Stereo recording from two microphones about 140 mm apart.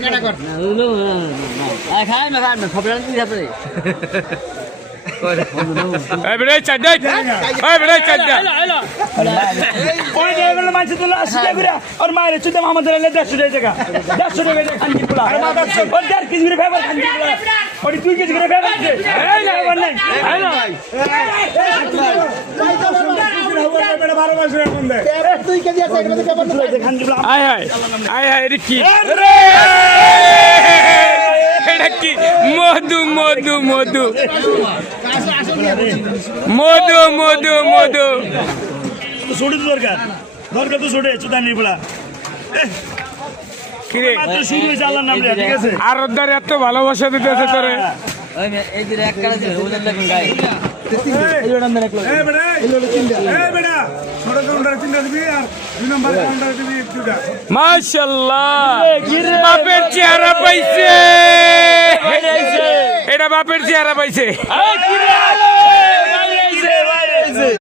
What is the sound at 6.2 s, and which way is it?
A man's voice, 5° left (ahead or behind).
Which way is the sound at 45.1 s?
30° left (ahead or behind).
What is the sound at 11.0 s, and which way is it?
A man's voice, 30° left (ahead or behind).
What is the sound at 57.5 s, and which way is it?
Speech, 25° left (ahead or behind).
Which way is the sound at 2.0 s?
40° left (ahead or behind).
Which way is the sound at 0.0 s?
45° left (ahead or behind).